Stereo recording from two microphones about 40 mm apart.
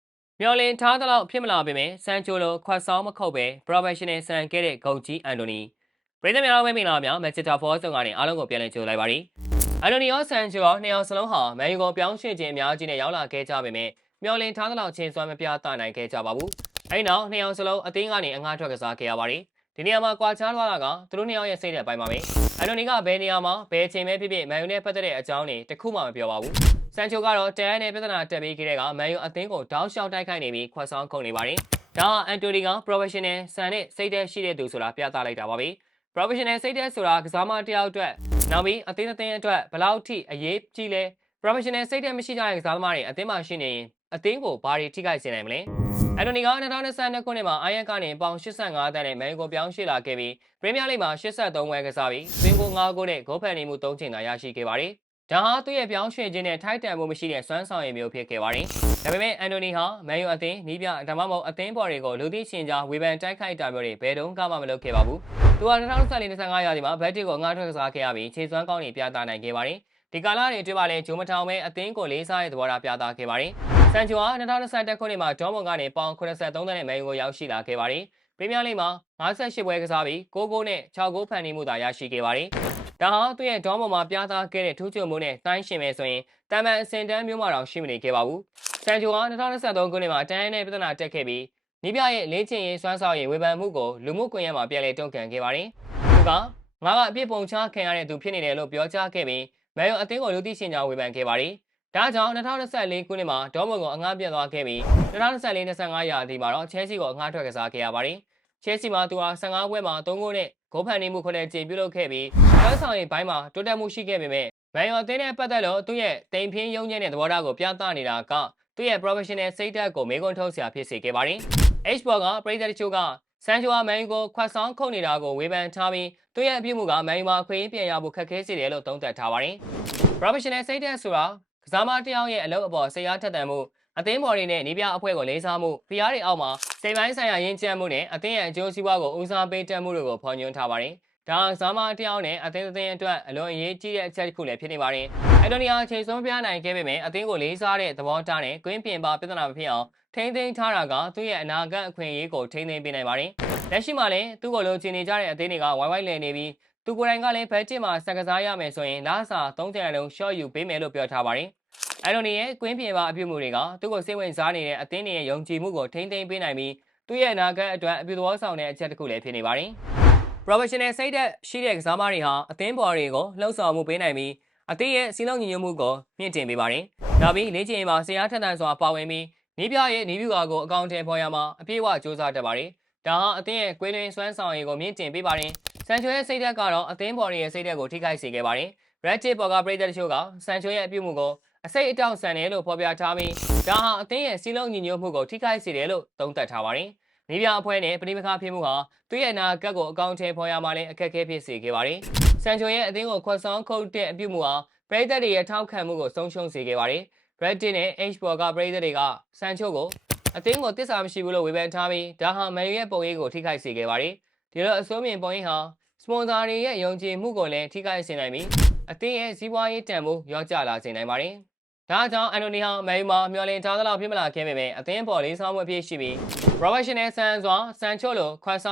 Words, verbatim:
မျော်လင့်ထားသလောက်ဖြစ်မလာပေမဲ့စန်ချိုလိုခွတ်ဆောင်မခုတ်ပဲ professional ဆန်ခဲ့တဲ့ဂုံကြီးအန်တိုနီပြည်သူများပဲမင်္ဂလာများ Manchester Force ကနေအားလုံးကိုပြန်လည်ကြိုလိုက်ပါရစေအန်တိုနီရောဆန်ချိုရောနှစ်ယောက်စလုံးဟာမန်ယူကိုပြောင်းရွှေ့ခြင်းအများကြီးနဲ့ရောက်လာခဲ့ကြပေမဲ့မျော်လင့်ထားသလောက်ချင်းစွမ်းမပြသနိုင်ခဲ့ကြပါဘူးအဲဒီနောက်နှစ်ယောက်စလုံးအသင်းကနေအငှားထွက်ကစားခဲ့ရပါတယ်ဒီနေရာမှာကွာခြားသွားတာကသူတို့နှစ်ယောက်ရဲ့စိတ်နဲ့ပိုင်းပါပဲအန်တိုနီကဘယ်နေရာမှာဘယ်အချိန်ပဲဖြစ်ဖြစ်မန်ယူနဲ့ပတ်သက်တဲ့အကြောင်းတွေတခုမှမပြောပါဘူးဆန်ချိုကတော့တန်နဲ့ပြဿနာတက်ပြီးခဲ့တဲ့ကမန်ယူအသင်းကိုတောက်လျှောက်တိုက်ခိုက်နေပြီးခွတ်ဆောင်ခုန်နေပါတယ်ဒါအန်တိုနီက professional ဆန်နဲ့စိတ်သက်ရှိတဲ့သူဆိုတာပြသလိုက်တာပါပဲ professional စိတ်သက်ဆိုတာကစားမတယောက်အတွက်နောက်ပြီးအသင်းအသင်းအတွက်ဘယ်လောက်ထိအရေးကြီးလဲ professional စိတ်သက်မရှိကြတဲ့ကစားသမားတွေအသင်းမှာရှိနေရင်အသင်းကိုဘာတွေထိခိုက်စေနိုင်မလဲအန်တိုနီက၂၀၂၂ခုနှစ်မှာအိုင်ယက်ကနေပေါင်၈၅တန်းနဲ့မန်ယူကိုပြောင်းရွှေ့လာခဲ့ပြီးပရီးမီးယားလိဂ်မှာ၈၃ပွဲကစားပြီးသွင်းဂိုး၅ဂိုးနဲ့ဂိုးဖန်နေမှု၃ချိန်သာရရှိခဲ့ပါတယ်ဒါဟာသူ့ရဲ့ပြောင်းရွှေ့ခြင်းနဲ့ထိုက်တန်မှုမရှိတဲ့စွမ်းဆောင်ရည်မျိုးဖြစ်ခဲ့ပါတယ်။ဒါပေမဲ့အန်တိုနီဟာမန်ယူအသင်းနီးပြဒါမှမဟုတ်အသင်းပေါ်တွေကိုလူသိရှင်ကြားဝေဖန်တိုက်ခိုက်တာမျိုးတွေဘယ်တုန်းကမှမလုပ်ခဲ့ပါဘူး။သူက၂၀၂၄ ၂၅ရာသီမှာဘက်တစ်ကိုငှားထွက်ကစားခဲ့ရပြီးခြေစွမ်းကောင်းတွေပြသနိုင်ခဲ့ပါတယ်။ဒီကာလတွေအတွင်းမှာလည်းဂျိုမထောင်ပဲအသင်းကိုလေးစားတဲ့သဘောထားပြသခဲ့ပါတယ်။ဆန်ချိုဟာ၂၀၂၁ခုနှစ်မှာဒေါမွန်ကနေပေါင်၇၃တန်းနဲ့မန်ယူကိုရောက်ရှိလာခဲ့ပါတယ်။ပရီးမီးယားလိဂ်မှာ၅၈ပွဲကစားပြီး၉ဂိုးနဲ့၆ဂိုးဖန်နေမှုသာရရှိခဲ့ပါတယ်။ဒါဟာသူ့ရဲ့ဒေါမွန်မှာပြသခဲ့တဲ့ထူးချွန်မှုနဲ့တိုင်းရှင်ပဲဆိုရင်တန်ပန်အစင်တန်းမျိုးမှတော့ရှိမနေခဲ့ပါဘူး။ဆန်ချိုဟာ၂၀၂၃ခုနှစ်မှာတန်နဲ့ပြဿနာတက်ခဲ့ပြီးနီးပြရဲ့လေးချင်ရေးစွမ်းဆောင်ရည်ဝေဖန်မှုကိုလူမှုကွန်ရက်မှာပြန်လည်တုံ့ပြန်ခဲ့ပါတယ်။သူကငါကအပြစ်ပုံချခံရတဲ့သူဖြစ်နေတယ်လို့ပြောကြားခဲ့ပြီးမန်ယူအသင်းကိုလူသိရှင်ကြားဝေဖန်ခဲ့ပါတယ်။ဒါကြောင့်၂၀၂၄ခုနှစ်မှာဒေါမွန်ကိုအငှားပြန်သွားခဲ့ပြီး၂၀၂၄ ၂၅ရာသီမှာတော့ချဲဆီကိုအငှားထွက်ကစားခဲ့ရပါတယ်။ချဲဆီမှာသူဟာ၁၅ပွဲမှာ၃ဂိုးနဲ့ဂိုးဖန်နေမှုခုနှစ်ကြိမ်ပြုလုပ်ခဲ့ပြီးစွမ်းဆောင်ရည်ပိုင်းမှာတိုးတက်မှုရှိခဲ့ပေမဲ့မန်ယူအသင်းနဲ့ပတ်သက်လို့သူ့ရဲ့တိမ်ဖင်းရုံညံ့တဲ့သဘောထားကိုပြသနေတာကသူ့ရဲ့ professional စိတ်ဓာတ်ကိုမေးခွန်းထုတ်စရာဖြစ်စေခဲ့ပါတယ်။ H ဘော်ကပရိသတ်တချို့ကဆန်ချိုဟာမန်ယူကိုခွတ်ဆောင်ခုန်နေတာကိုဝေဖန်ထားပြီးသူ့ရဲ့အပြုအမူကမန်ယူမှာခွင့်ပြန်ရဖို့ခက်ခဲစေတယ်လို့သုံးသပ်ထားပါတယ်။ professional စိတ်ဓာတ်ဆိုတာကစားမတယောက်ရဲ့အလုပ်အပေါ်စိတ်အားထက်သန်မှုအသင်းပေါ်တွေနဲ့နီးပြအဖွဲ့ကိုလေးစားမှုဖိအားတွေအောက်မှာစိတ်ပိုင်းဆိုင်ရာရင်းချမ်းမှုနဲ့အသင်းရဲ့အကျိုးစီးပွားကိုဦးစားပေးတတ်မှုတွေကိုဖော်ညွှန်းထားပါတယ်။ဒါကစားမတယောက်နဲ့အသင်းအသင်းအတွက်အလွန်အရေးကြီးတဲ့အချက်တစ်ခုလည်းဖြစ်နေပါတယ်။အန်တိုနီယာချိန်ဆုံးပြနိုင်ခဲ့ပေမဲ့အသင်းကိုလေးစားတဲ့သဘောထားနဲ့ကွင်းပြင်ပါပြဿနာမဖြစ်အောင်ထိန်းသိမ်းထားတာကသူ့ရဲ့အနာဂတ်အခွင့်အရေးကိုထိန်းသိမ်းပေးနိုင်ပါတယ်။လက်ရှိမှာလည်းသူ့ကိုလိုချင်နေကြတဲ့အသင်းတွေကဝိုင်းဝိုင်းလည်နေပြီးသူကိုယ်တိုင်ကလည်းဘက်တစ်မှာစကစားရမယ်ဆိုရင်လာစာ၃၀ရာခိုင်နှုန်းရှော့ယူပေးမယ်လို့ပြောထားပါတယ်။အန်တိုနီရဲ့ကွင်းပြင်ပါအပြုအမူတွေကသူ့ကိုစိတ်ဝင်စားနေတဲ့အသင်းတွေရဲ့ယုံကြည်မှုကိုထိန်းသိမ်းပေးနိုင်ပြီးသူ့ရဲ့အနာဂတ်အတွက်အပြုသဘောဆောင်တဲ့အချက်တစ်ခုလည်းဖြစ်နေပါတယ်။ professional စိတ်ဓာတ်ရှိတဲ့ကစားမတွေဟာအသင်းပေါ်တွေကိုလှုပ်ဆောင်မှုပေးနိုင်ပြီးအသင်းရဲ့စီးလုံးညီညွတ်မှုကိုမြင့်တင်ပေးပါတယ်။ဒါပြီးလေ့ကျင့်ရေးမှာဆရာထက်သန်စွာပါဝင်ပြီးနီးပြရဲ့နီးပြူကာကိုအကောင့်ထဲပေါ်ရမှာအပြည့်အဝစ조사တတ်ပါတယ်။ဒါဟာအသင်းရဲ့ကွင်းတွင်စွမ်းဆောင်ရည်ကိုမြင့်တင်ပေးပါတယ်။ဆန်ချိုရဲ့စိတ်ဓာတ်ကတော့အသင်းပေါ်ရဲ့စိတ်ဓာတ်ကိုထိခိုက်စေခဲ့ပါတယ်။ Reddit ပေါ်ကပရိသတ်တချို့ကဆန်ချိုရဲ့အပြုအမူကိုအစိတ်အတောက်ဆန်တယ်လို့ဖော်ပြထားပြီးဒါဟာအသင်းရဲ့စီးလုံးညီညွတ်မှုကိုထိခိုက်စေတယ်လို့သုံးသပ်ထားပါတယ်။နီးပြအဖွဲ့နဲ့ပဋိပက္ခဖြစ်မှုဟာသူ့ရဲ့အနာဂတ်ကိုအကောင့်ထဲပေါ်ရမှာလည်းအခက်အခဲဖြစ်စေခဲ့ပါတယ်။ဆန်ချိုရဲ့အသင်းကိုခွတ်ဆောင်ခုတ်တဲ့အပြုအမူဟာပရိသတ်တွေရဲ့ထောက်ခံမှုကိုဆုံးရှုံးစေခဲ့ပါတယ်။ Reddit နဲ့ H ဘော်ကပရိသတ်တွေကဆန်ချိုကိုအသင်းကိုတစ္ဆာမရှိဘူးလို့ဝေဖန်ထားပြီးဒါဟာမန်ယူရဲ့ပုံရိပ်ကိုထိခိုက်စေခဲ့ပါတယ်။ဒီလိုအစိုးမြင်ပုံရိပ်ဟာစပွန်ဆာတွေရဲ့ယုံကြည်မှုကိုလည်းထိခိုက်စေနိုင်ပြီးအသင်းရဲ့စီးပွားရေးတန်ဖိုးရောကျလာစေနိုင်ပါတယ်။ဒါကြောင့်အန်တိုနီဟာမန်ယူမှာမျှော်လင့်ထားသလောက်ဖြစ်မလာခဲ့ပေမဲ့အသင်းပေါ်လေးစားမှုအဖြစ်ရှိပြီး professional ဆန်စွာဆန်ချိုလိုခွတ်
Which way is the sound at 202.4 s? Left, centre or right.
Right.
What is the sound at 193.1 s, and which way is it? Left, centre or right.
Speech, centre.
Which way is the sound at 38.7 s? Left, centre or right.
Centre.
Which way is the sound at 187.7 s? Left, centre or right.
Centre.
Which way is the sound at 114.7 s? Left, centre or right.
Centre.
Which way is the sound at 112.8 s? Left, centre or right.
Right.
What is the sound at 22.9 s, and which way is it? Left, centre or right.
Speech, centre.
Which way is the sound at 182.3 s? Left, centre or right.
Centre.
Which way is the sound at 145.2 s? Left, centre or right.
Centre.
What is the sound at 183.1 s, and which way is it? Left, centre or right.
Speech, centre.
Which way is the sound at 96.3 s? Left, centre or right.
Centre.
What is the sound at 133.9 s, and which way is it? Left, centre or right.
Speech, centre.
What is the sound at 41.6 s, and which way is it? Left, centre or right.
Speech, centre.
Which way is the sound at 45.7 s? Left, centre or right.
Centre.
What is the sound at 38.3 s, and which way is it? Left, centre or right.
Speech, centre.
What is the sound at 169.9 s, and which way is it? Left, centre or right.
Speech, centre.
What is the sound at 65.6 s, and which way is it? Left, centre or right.
Speech, centre.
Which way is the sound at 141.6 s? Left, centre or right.
Right.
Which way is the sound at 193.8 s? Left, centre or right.
Right.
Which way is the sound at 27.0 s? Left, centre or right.
Centre.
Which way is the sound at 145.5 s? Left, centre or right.
Centre.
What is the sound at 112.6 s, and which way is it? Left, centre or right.
Speech, centre.